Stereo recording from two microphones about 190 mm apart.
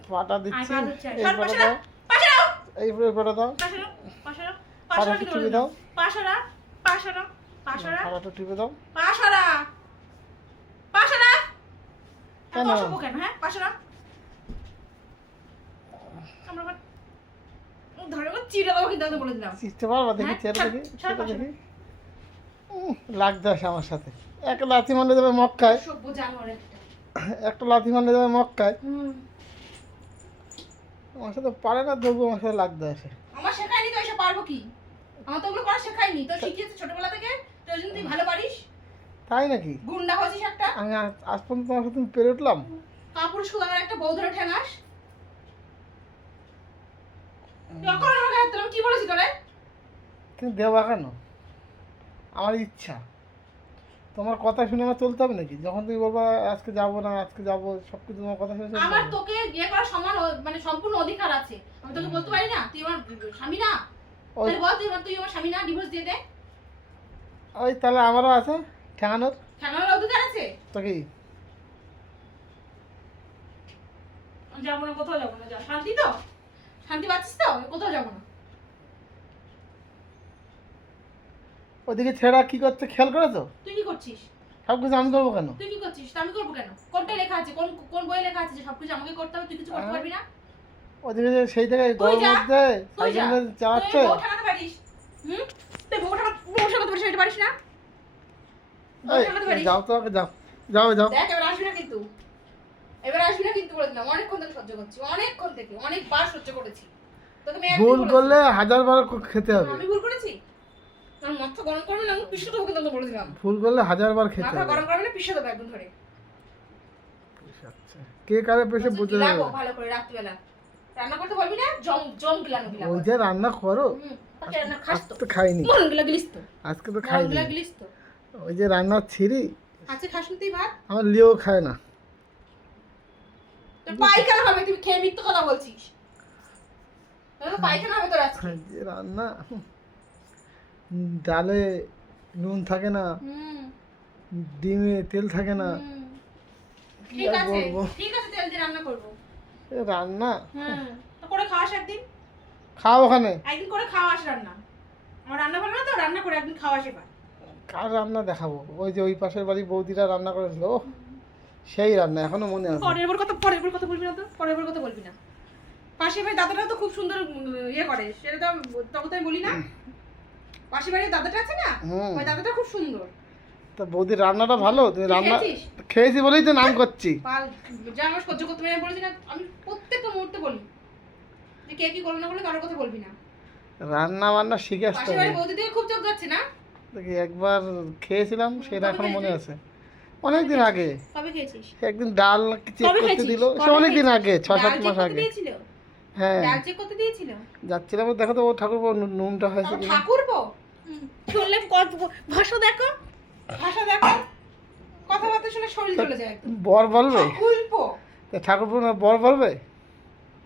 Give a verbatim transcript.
পাটা দিচ্ছি এই পাটা দাও এই পাটা দাও পাশারা পাশারা টিপে দাও পাশারা পাশারা পাশারা পাশাটা টিপে দাও পাশারা পাশারা কেন বসবো কেন হ্যাঁ পাশারা আমরা ধরে না চিড়ে দাও কিন্তু আমি বলে দিলাম চিড়তে পারবা দেখি চেয়ার দেখি সেটা দেখি লাগবে আমার সাথে এক লাথি মারলে যাবে মক্কায় সব জানোরে একটা লাথি মারলে যাবে মক্কায় হুম আমার সাথে পারে না তবু আমার সাথে লাগতে আসে আমার শেখায়নি তো এসে পারবো কি আমার তো ওগুলো করা শেখায়নি তো শিখিয়েছে ছোটবেলা থেকে তো ওই জন্য তুই ভালো পারিস তাই নাকি গুন্ডা হয়েছিস একটা আমি আজ পর্যন্ত তোমার সাথে পেরে উঠলাম কাপুরুষ কুলাঙ্গার একটা বউ ধরে ঠেঙাস যখন আমাকে হাত ধরে কি বলেছি তোরে তুমি দেবা কেন আমার ইচ্ছা তোমার কথা শুনে আমার চলতে হবে নাকি যখন তুমি বলবা আজকে যাবো না আজকে যাবো সবকিছু তোমার কথা শুনে চলতে আমার তোকে বিয়ে করার সমান মানে সম্পূর্ণ অধিকার আছে আমি তোকে বলতে পারি না তুই আমার স্বামী না তাহলে বল তুই তুই আমার স্বামী না ডিভোর্স দিয়ে দে ওই তাহলে আমারও আছে ঠেঙানোর ঠেঙানোর অধিকার আছে তো কি যাবো না কোথাও যাবো না যা শান্তি তো শান্তি পাচ্ছিস তো কোথাও যাবো না ওদিকে ছেড়া কি করতে খেয়াল করেছো তুই কি করছিস সব কিছু আমি করবো কেন তুই কি করছিস আমি করবো কেন কোনটা লেখা আছে কোন কোন বইয়ে লেখা আছে যে সব কিছু আমাকে করতে হবে তুই কিছু করতে পারবি না ওদিকে সেই জায়গায় গরম মধ্যে সাইকেলে যাচ্ছে তুই ওঠাতে পারিস হুম তুই ওঠাতে ওঠাতে পারিস এটা পারিস না এই যাও তো যাও যাও যাও দেখ এবার আসবি না কিন্তু এবার আসবি না কিন্তু বলে দিলাম অনেকক্ষণ থেকে সহ্য করছি অনেকক্ষণ থেকে অনেকবার সহ্য করেছি তোকে আমি ভুল করলে হাজার বার খেতে হবে আমি ভুল করেছি আমি মাথা গরম করবে না আমি পিষে দেবো কিন্তু বলে দিলাম ভুল করলে হাজার বার খেতে হবে মাথা গরম করবে না পিষে দেবো একদম ধরে আচ্ছা কে কারে পেছে বুঝে যাবে ভালো করে রাত্রি বেলা রান্না করতে পারবি না জম জম গিলানো গিলা ওই যে রান্না করো হুম তাকে রান্না খাস তো খাইনি মন গিলা গিলিস তো আজকে তো খাইনি গিলা গিলিস তো ওই যে রান্না ছিরি আজকে খাস না তুই ভাত আমার লিও খায় না তো পায়খানা হবে তুই খেয়ে মিথ্যা কথা বলছিস তো পায়খানা হবে তোর আজকে যে রান্না ডালে নুন থাকে না ডিমে তেল থাকে না ঠিক আছে ঠিক আছে তেল দিয়ে রান্না করব রান্না হুম তো করে খাওয়াস একদিন খাও ওখানে একদিন করে খাওয়াস রান্না আমার রান্না ভালো না তো রান্না করে একদিন খাওয়াস এবার কার রান্না দেখাবো ওই যে ওই পাশের বাড়ি বৌদিরা রান্না করেছিল সেই রান্না এখনো মনে আছে পরের বার কথা পরের বার কথা বলবি না তো পরের বার কথা বলবি না পাশের বাড়ি দাদাটাও তো খুব সুন্দর ইয়ে করে সেটা তো তখন তো আমি বলি না পাশের বাড়ির দাদাটা আছে না ওই দাদাটা খুব সুন্দর তো বৌদির রান্নাটা ভালো তুমি রান্না খেয়েছি বলেই তো নাম করছি পাল যা আমার সহ্য করতে পারি না বলেছি না আমি প্রত্যেকটা মুহূর্তে বলি যে কে কি করবে না বলে কারোর কথা বলবি না রান্না বান্না শিখে আসতে পাশের বাড়ির বৌদি থেকে খুব চোখ যাচ্ছে না দেখি একবার খেয়েছিলাম সেটা এখন মনে আছে অনেক দিন আগে কবে খেয়েছিস একদিন ডাল চেক করতে দিল সে অনেক দিন আগে ছয় সাত মাস আগে হ্যাঁ ডাল চেক করতে দিয়েছিল যাচ্ছিলাম দেখো তো ও ঠাকুরপো নুনটা হয়েছে কি ঠাকুরপো শুনলে ভাষা দেখো ভাষা দেখো কথাবার্তা শুনে শরীর চলে যায় একদম বর বলবে ঠাকুরপো ঠাকুরপো বর বলবে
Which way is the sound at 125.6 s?
30° right (ahead or behind).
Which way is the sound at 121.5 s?
15° right (ahead or behind).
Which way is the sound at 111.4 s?
30° right (ahead or behind).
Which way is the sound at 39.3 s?
5° left (ahead or behind).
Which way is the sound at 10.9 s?
5° right (ahead or behind).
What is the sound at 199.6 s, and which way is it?
Speech, 20° right (ahead or behind).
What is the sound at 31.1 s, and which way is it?
Speech, centre (ahead or behind).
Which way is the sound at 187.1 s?
5° left (ahead or behind).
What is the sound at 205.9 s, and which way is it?
A man's voice, 10° right (ahead or behind).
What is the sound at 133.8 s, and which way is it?
A woman's voice, 20° right (ahead or behind).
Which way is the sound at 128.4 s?
15° right (ahead or behind).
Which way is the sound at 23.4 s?
5° left (ahead or behind).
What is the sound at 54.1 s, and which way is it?
Speech, 5° left (ahead or behind).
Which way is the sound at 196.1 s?
5° right (ahead or behind).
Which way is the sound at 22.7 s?
Centre (ahead or behind).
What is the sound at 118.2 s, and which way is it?
Speech, 10° right (ahead or behind).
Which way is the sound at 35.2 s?
10° right (ahead or behind).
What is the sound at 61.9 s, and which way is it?
Speech, 5° right (ahead or behind).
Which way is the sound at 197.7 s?
5° right (ahead or behind).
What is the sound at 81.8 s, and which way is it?
Speech, 5° left (ahead or behind).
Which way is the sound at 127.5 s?
25° right (ahead or behind).